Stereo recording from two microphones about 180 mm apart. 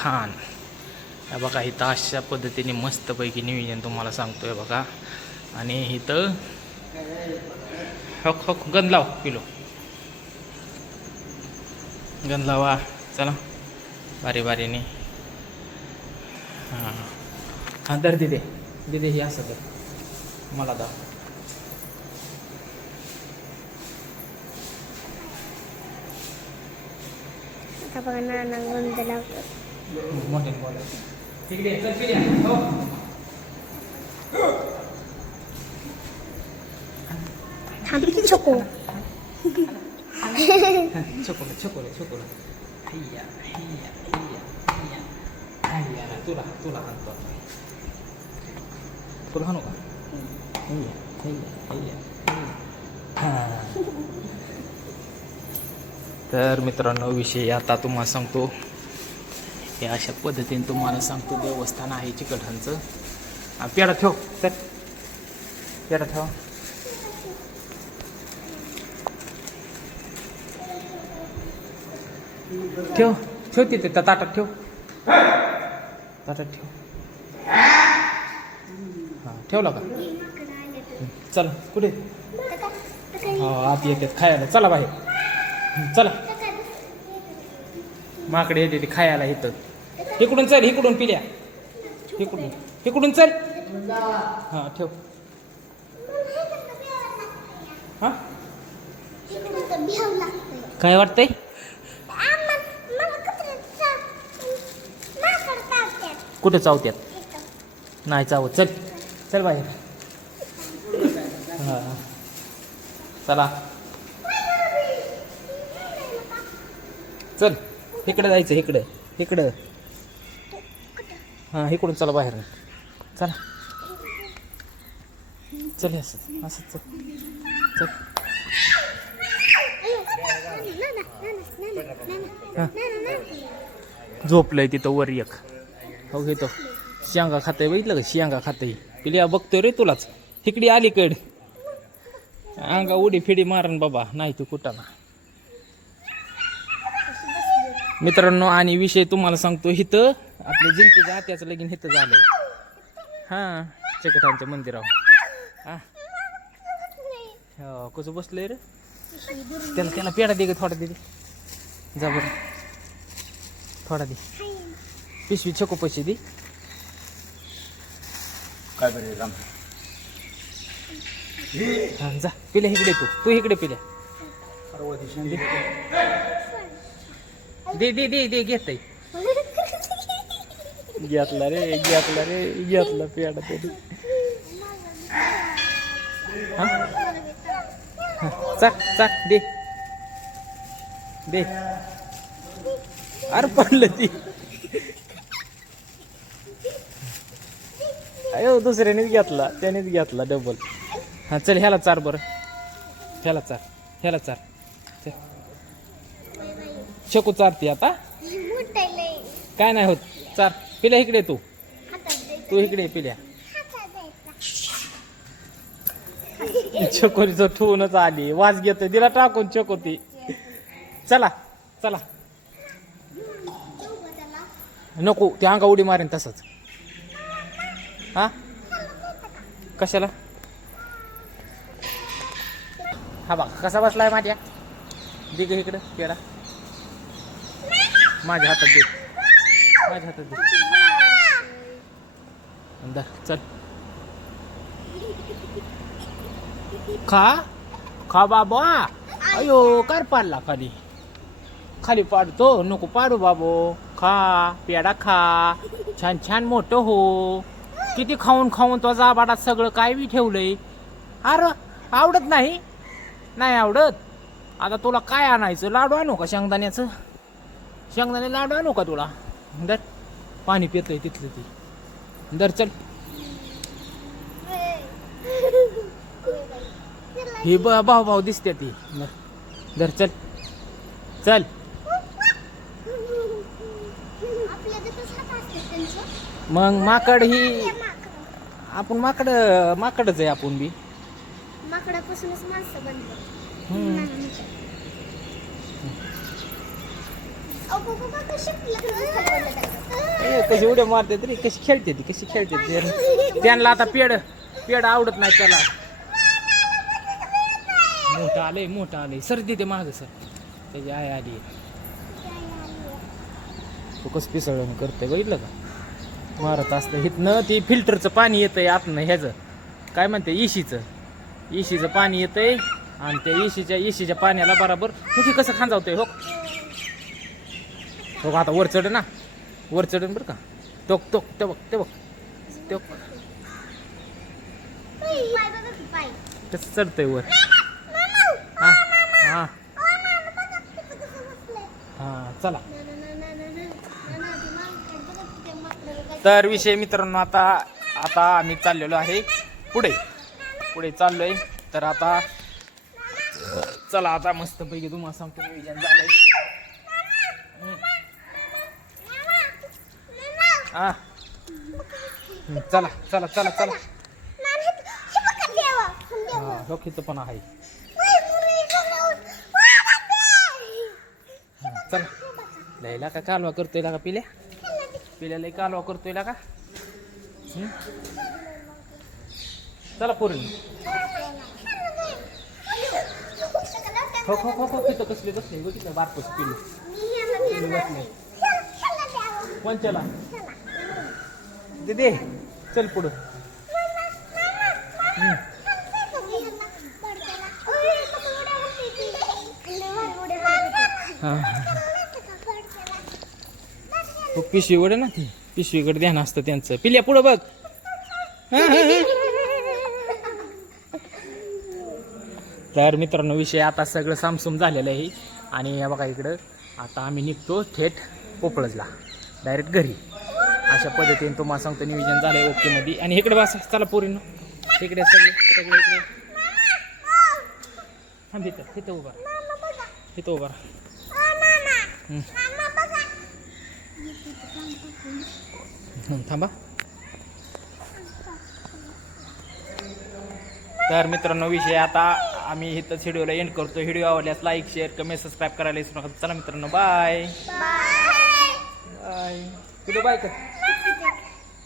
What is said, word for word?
छान बघा इथं अशा पद्धतीने मस्तपैकी नियोजन तुम्हाला सांगतोय बघा. आणि इथं हक हक गंध लाव किलो गंध लावा चला बारी बारीने. हां हां तर दिदे दिदे हे असं कर मला दा मोठे बोला तिकडे चल पिल्या हो थांबली छोको छोकोला छोकोला छोकोला हैया हैया हैया हैया हैया तुला तुला हाणतो तुला हाणू का हैया हैया हैया. तर मित्रांनो विषय आता तुम्हाला सांगतो. हे अशा पद्धतीने तुम्हाला सांगतो देवस्थान आहे चिकलठाणचं. पेढा ठेव तर पेढा ठेव. ठेव ठेव तिथे त्या ताटात ठेव ताटात ठेव. हां ठेवला का चला कुठे हो आत येतात खायला चला बाहेर चला. माकडे येते ते खायला येतं. इकडून चल इकडून पिल्या इकडून इकडून चल. हां ठेव. हां काय वाटतंय कुठे चावत्यात नाही चावत. चल चल बाहेर. हां चला चल इकडे जायचं इकडे इकडं. हां इकडून चला बाहेर चला चल असं असं चल चल. हां झोपलंय तिथं वर एक हो घेतो शेंगा खाताय बघितलं का शेंगा खाताय. पिल्या बघतोय रे तुलाच इकडे अलीकड अंगा उडी फिडी मारन बाबा नाही तू कुठाला. मित्रांनो आणि विषय तुम्हाला सांगतो इथं आपल्या जिंतीच्या आत्याचं लगीन इथं झालंय. हां चिकलठाणच्या मंदिरावर. हां हो कसं बसलंय रे त्याला त्याला पेढा दे ग थोडा दे जा बरं थोडा दे पिशवी छको पैसे दे. काय बरं हां जा पिल्या इकडे तू तू इकडे पिल्या दे दे दे दे घेत घेतला रे घेतला रे घेतला पेढा तरी. हां चाक चाक दे दे. अरे पडलं ती अयो दुसऱ्यानेच घेतला त्यानेच घेतला डबल. हां चल ह्याला चार बरं ह्याला चार ह्याला चार चल शकू चारते आता काय नाही होत चार. पिल्या इकडे तू तू इकडे पिल्या चकोरीचं ठेवूनच आली वास घेतोय तिला टाकून चकोती. चला चला नको ते अंगा उडी मारेन तसंच. हा कशाला हा बघ कसा बसलाय माझ्या दे ग इकडं पेढा माझ्या हातात दे माझ्या हातात दे. अंदर चल खा खा बाबा अयो कार पाडला खाली खाली पाडतो नको पाडू बाबो खा पेडा खा छान छान मोठं हो किती खाऊन खाऊन तो जाबाडात सगळं काय बी ठेवलंय अरे आवडत नाही नाही आवडत आता तुला काय आणायचं लाडू आणू का शेंगदाण्याचं शेंगदाणे लाडू आणू का तुला दर पाणी पितय तिथलं ते दर चल हे भाऊ भाऊ दिसते ती दर चल चल मग माकड ही आपण माकड माकडच आहे आपण बी माकडापासूनच माणसं बनलो कशी उड्या मारते तरी कशी खेळते ती कशी खेळते त्यांना आता पेड पेड आवडत नाही त्याला मोठं आलंय मोठं आलंय सर्दी ते माग सर त्याची आई आली तो कसं पिसळून करते बघितलं का मारत असतं हिथनं ती फिल्टरचं पाणी येतंय आतनं ह्याचं काय म्हणते इशीचं इशीचं पाणी येतंय आणि त्या इशीच्या इशीच्या पाण्याला बरोबर मुखी कसं खांजावतंय हो हो आता वर चढ ना वर चढन बरं का तो तो ते बघ ते बघ ते कसं चढतंय वर हा हा हा चला तर विषय मित्रांनो आता आता आम्ही चाललेलो आहे पुढे पुढे चाललोय तर आता चला आता मस्तपैकी तुम्हाला सांगतो नियोजन झालंय हा चला चला चला चला हा डोक्याचं पण आहे चला लयला का कालवा करतोय का पिल्या पिल्याला कालवा करतोय का चला पोरी हो हो हो हो तिथं कसले बसले बघितलं बारकोस पिलू पिलू बसले कोणच्याला दे चल पुढं पिशवीकडे ना ती पिशवीकडे ध्यान असतं त्यांचं पिल्या पुढं बघ तर मित्रांनो विषय आता सगळं सामसूम झालेलं आहे आणि या बघा इकडं आता आम्ही निघतो थेट पोपळजला डायरेक्ट घरी अशा पद्धतीने तुम्हाला सांगतो नियोजन झालंय ओके मध्ये आणि इकडे बस चला पोरींनो इकडे सगळे सगळे इकडे थांब इथं तिथं उभा तिथं उभा थांबा तर मित्रांनो विषय आता आम्ही इथं व्हिडिओला एंड करतो व्हिडिओ आवडल्यास लाईक शेअर कमेंट सबस्क्राईब करायला विसरू नका चला मित्रांनो बाय बाय तुला बाय कर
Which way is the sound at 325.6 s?
10° right (ahead or behind).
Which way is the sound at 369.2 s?
10° left (ahead or behind).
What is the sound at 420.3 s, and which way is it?
Children playing, 25° right (ahead or behind).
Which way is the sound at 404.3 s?
50° right (ahead or behind).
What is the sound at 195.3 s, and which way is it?
Fowl, 65° left (ahead or behind).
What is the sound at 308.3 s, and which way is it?
Speech, 40° right (ahead or behind).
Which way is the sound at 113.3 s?
20° right (ahead or behind).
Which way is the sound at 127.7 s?
20° right (ahead or behind).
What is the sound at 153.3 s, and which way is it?
Speech, 15° right (ahead or behind).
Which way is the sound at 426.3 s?
25° right (ahead or behind).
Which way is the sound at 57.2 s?
10° right (ahead or behind).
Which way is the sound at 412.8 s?
35° right (ahead or behind).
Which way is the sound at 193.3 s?
15° right (ahead or behind).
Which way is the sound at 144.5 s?
20° right (ahead or behind).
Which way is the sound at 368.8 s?
30° left (ahead or behind).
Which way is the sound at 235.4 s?
20° right (ahead or behind).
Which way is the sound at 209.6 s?
35° right (ahead or behind).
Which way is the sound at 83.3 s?
35° right (ahead or behind).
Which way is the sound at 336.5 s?
5° right (ahead or behind).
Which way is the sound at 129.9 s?
60° right (ahead or behind).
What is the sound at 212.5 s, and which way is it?
Speech, 20° right (ahead or behind).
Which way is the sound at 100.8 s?
35° right (ahead or behind).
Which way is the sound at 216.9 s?
25° right (ahead or behind).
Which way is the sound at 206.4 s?
60° right (ahead or behind).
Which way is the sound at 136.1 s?
15° right (ahead or behind).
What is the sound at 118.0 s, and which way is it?
Speech, 25° right (ahead or behind).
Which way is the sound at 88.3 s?
10° right (ahead or behind).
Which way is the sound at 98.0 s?
50° right (ahead or behind).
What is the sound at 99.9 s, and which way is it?
Children playing, 20° right (ahead or behind).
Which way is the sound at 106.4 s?
20° right (ahead or behind).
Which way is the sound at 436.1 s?
50° right (ahead or behind).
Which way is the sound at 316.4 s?
20° right (ahead or behind).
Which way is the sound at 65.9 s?
Centre (ahead or behind).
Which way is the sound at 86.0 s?
25° right (ahead or behind).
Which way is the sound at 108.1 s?
20° right (ahead or behind).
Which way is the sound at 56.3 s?
5° left (ahead or behind).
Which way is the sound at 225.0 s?
15° right (ahead or behind).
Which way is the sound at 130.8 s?
55° right (ahead or behind).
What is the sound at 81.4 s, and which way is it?
A man's voice, 30° right (ahead or behind).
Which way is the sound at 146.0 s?
35° right (ahead or behind).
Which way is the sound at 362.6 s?
5° right (ahead or behind).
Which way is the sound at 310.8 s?
30° right (ahead or behind).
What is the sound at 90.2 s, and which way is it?
A man's voice, 30° right (ahead or behind).